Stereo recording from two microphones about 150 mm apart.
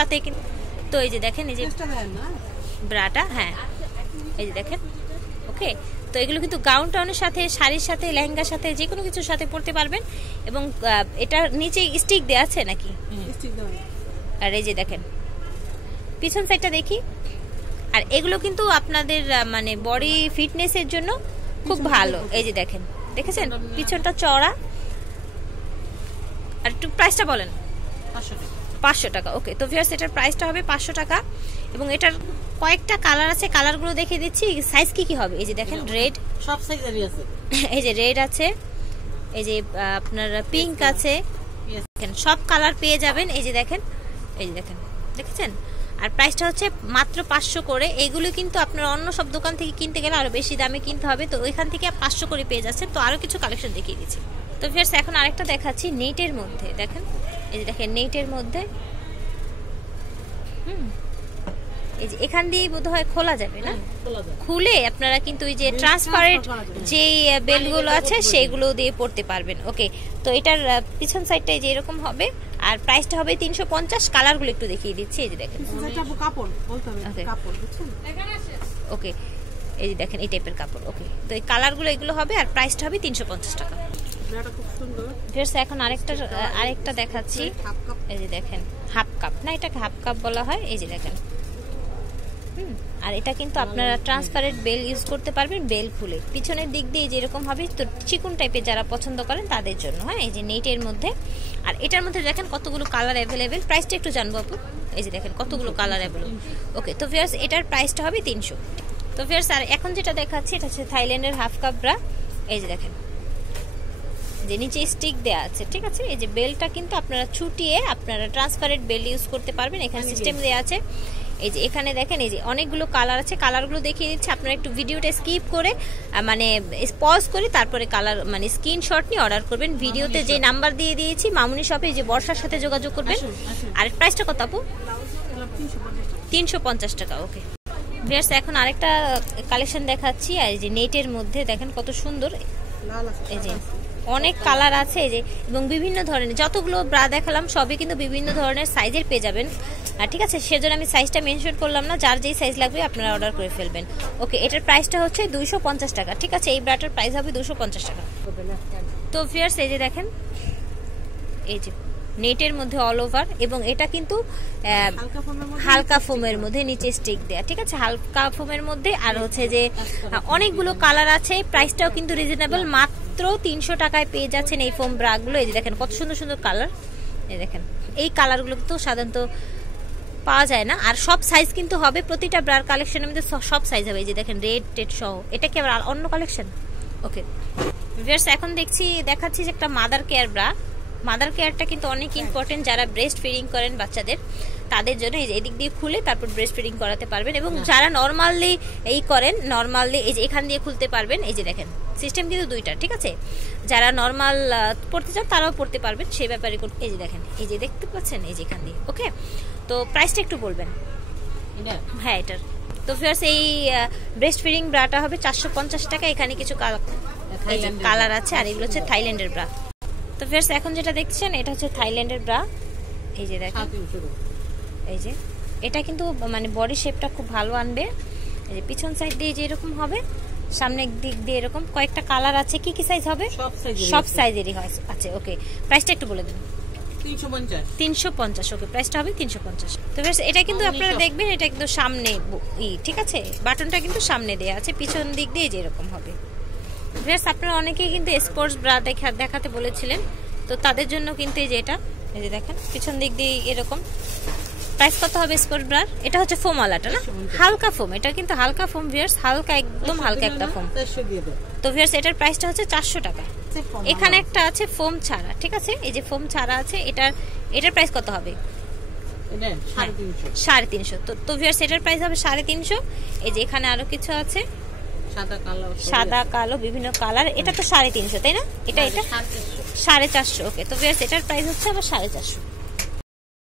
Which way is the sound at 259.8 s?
10° left (ahead or behind).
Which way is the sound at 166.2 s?
20° left (ahead or behind).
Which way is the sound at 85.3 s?
5° left (ahead or behind).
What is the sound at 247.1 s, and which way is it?
A woman's voice, 15° left (ahead or behind).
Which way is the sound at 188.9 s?
20° left (ahead or behind).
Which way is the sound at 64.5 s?
5° left (ahead or behind).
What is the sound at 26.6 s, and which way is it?
A woman's voice, 5° left (ahead or behind).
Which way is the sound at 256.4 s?
5° right (ahead or behind).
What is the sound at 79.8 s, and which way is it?
A woman's voice, 10° left (ahead or behind).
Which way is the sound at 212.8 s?
Centre (ahead or behind).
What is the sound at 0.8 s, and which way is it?
A woman's voice, centre (ahead or behind).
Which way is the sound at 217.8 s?
Centre (ahead or behind).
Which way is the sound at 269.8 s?
5° left (ahead or behind).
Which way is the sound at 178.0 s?
5° left (ahead or behind).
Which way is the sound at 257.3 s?
15° left (ahead or behind).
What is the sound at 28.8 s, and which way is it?
A woman's voice, 10° left (ahead or behind).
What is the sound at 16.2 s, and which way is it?
A woman's voice, 10° left (ahead or behind).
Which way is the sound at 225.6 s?
5° left (ahead or behind).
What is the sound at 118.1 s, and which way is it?
Speech, 5° left (ahead or behind).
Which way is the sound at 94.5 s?
5° left (ahead or behind).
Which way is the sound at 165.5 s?
20° left (ahead or behind).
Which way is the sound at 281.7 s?
30° left (ahead or behind).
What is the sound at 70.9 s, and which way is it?
A woman's voice, 10° left (ahead or behind).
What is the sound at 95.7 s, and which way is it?
Speech, 20° left (ahead or behind).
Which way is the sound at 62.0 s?
15° left (ahead or behind).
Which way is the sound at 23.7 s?
10° left (ahead or behind).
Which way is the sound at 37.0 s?
5° left (ahead or behind).